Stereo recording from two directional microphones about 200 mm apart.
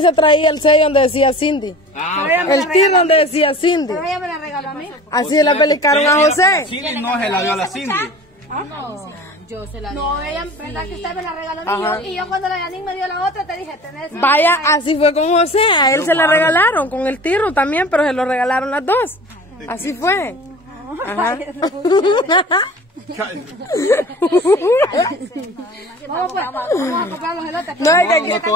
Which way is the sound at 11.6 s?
10° left (ahead or behind).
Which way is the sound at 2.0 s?
35° left (ahead or behind).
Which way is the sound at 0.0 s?
25° left (ahead or behind).